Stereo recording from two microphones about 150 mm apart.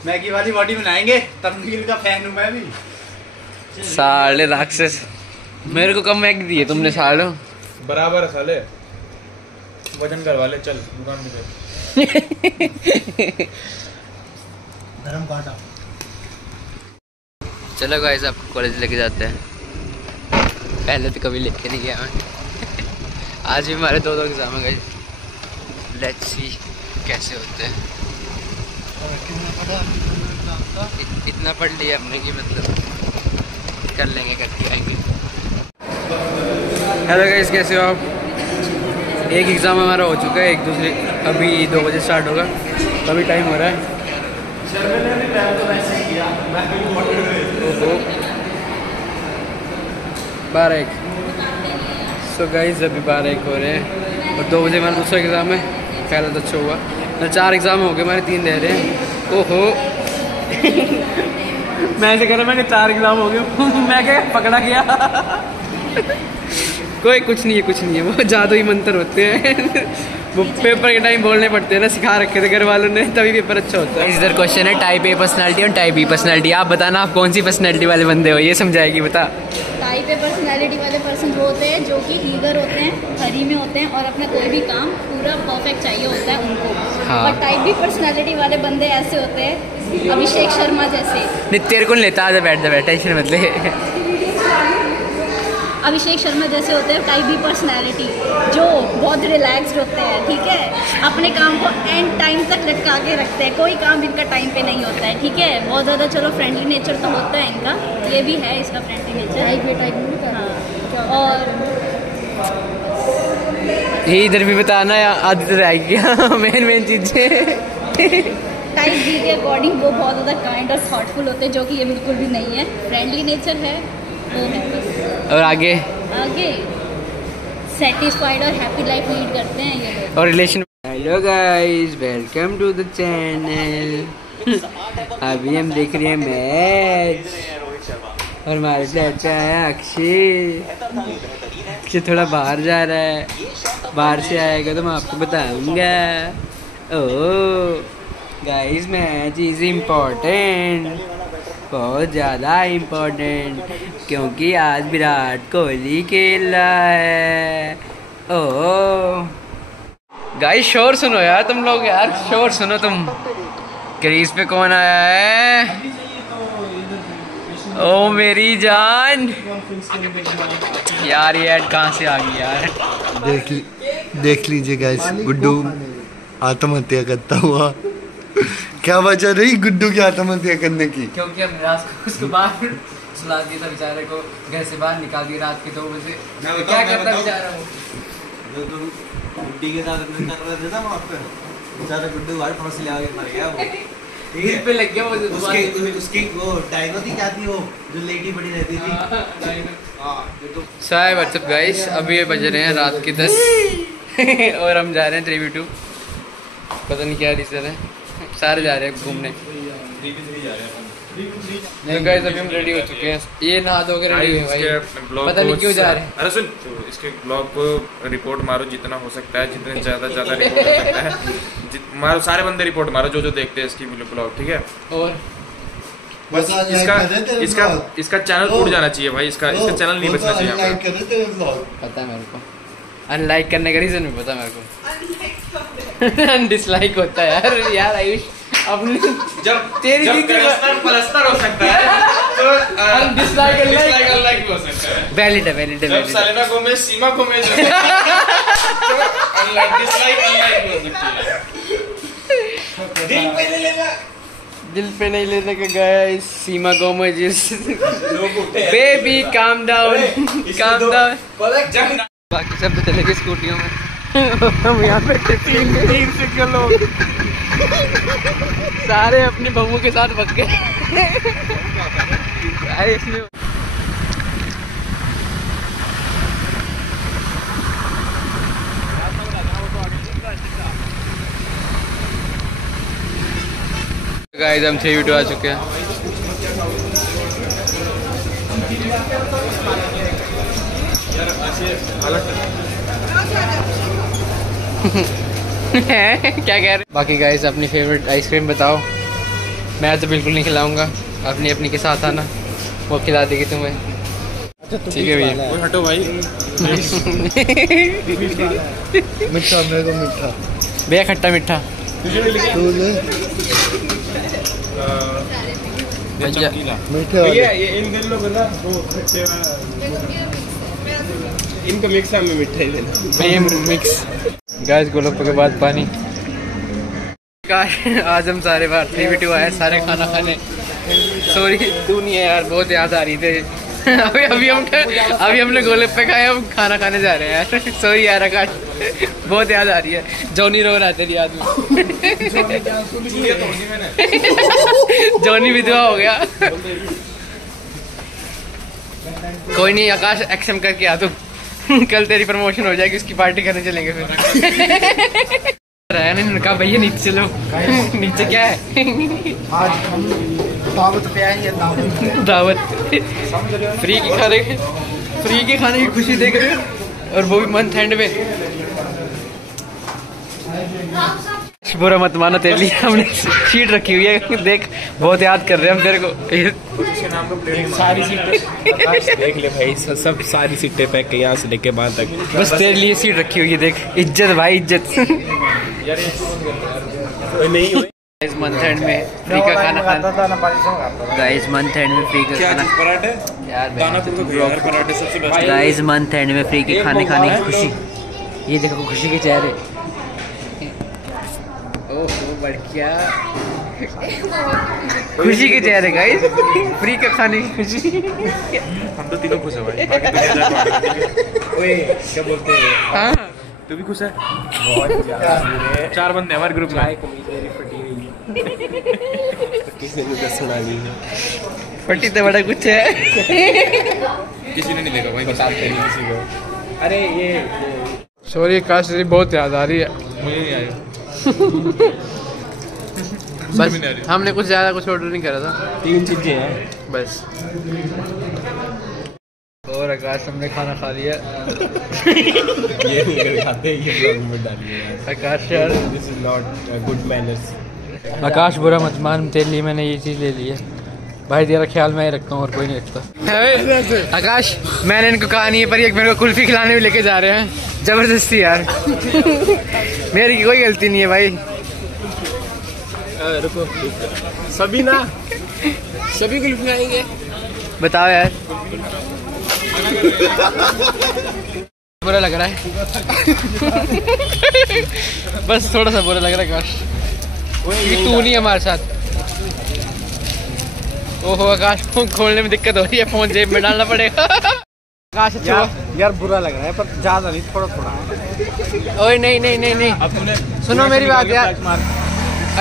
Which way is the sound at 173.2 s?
5° left (ahead or behind).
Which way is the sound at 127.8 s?
20° right (ahead or behind).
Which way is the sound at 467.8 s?
15° right (ahead or behind).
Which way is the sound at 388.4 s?
Centre (ahead or behind).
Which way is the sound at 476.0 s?
10° left (ahead or behind).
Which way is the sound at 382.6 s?
35° right (ahead or behind).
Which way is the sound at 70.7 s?
5° left (ahead or behind).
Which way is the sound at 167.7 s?
10° right (ahead or behind).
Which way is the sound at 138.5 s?
35° left (ahead or behind).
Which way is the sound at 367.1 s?
Centre (ahead or behind).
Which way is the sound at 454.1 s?
25° right (ahead or behind).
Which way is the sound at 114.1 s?
5° left (ahead or behind).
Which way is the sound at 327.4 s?
10° right (ahead or behind).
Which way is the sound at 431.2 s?
20° right (ahead or behind).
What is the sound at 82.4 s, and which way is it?
Speech, 15° right (ahead or behind).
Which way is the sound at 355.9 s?
5° left (ahead or behind).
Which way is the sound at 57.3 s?
Centre (ahead or behind).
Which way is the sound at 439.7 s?
15° right (ahead or behind).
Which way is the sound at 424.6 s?
90° right.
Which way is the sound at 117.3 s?
20° right (ahead or behind).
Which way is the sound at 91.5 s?
10° right (ahead or behind).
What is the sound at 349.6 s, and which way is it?
A man's voice, 5° right (ahead or behind).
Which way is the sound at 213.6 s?
25° left (ahead or behind).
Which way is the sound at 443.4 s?
55° left (ahead or behind).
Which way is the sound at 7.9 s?
90° right.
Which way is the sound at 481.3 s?
5° left (ahead or behind).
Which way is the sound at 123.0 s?
80° right.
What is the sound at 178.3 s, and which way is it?
A man's voice, 5° left (ahead or behind).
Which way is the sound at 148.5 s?
50° left (ahead or behind).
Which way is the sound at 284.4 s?
Centre (ahead or behind).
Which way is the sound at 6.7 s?
35° right (ahead or behind).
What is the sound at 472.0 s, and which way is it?
Speech, 5° right (ahead or behind).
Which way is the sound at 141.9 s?
10° left (ahead or behind).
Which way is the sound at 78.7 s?
15° right (ahead or behind).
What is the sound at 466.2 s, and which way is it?
Speech, 90° right.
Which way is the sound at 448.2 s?
Centre (ahead or behind).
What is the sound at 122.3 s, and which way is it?
A woman's voice, 65° right (ahead or behind).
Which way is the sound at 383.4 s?
15° right (ahead or behind).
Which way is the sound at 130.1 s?
10° left (ahead or behind).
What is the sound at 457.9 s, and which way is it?
A man's voice, 10° right (ahead or behind).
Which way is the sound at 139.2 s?
20° left (ahead or behind).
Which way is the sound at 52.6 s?
Centre (ahead or behind).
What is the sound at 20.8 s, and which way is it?
Speech, 5° left (ahead or behind).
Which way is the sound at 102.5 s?
20° right (ahead or behind).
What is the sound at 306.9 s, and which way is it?
Speech, centre (ahead or behind).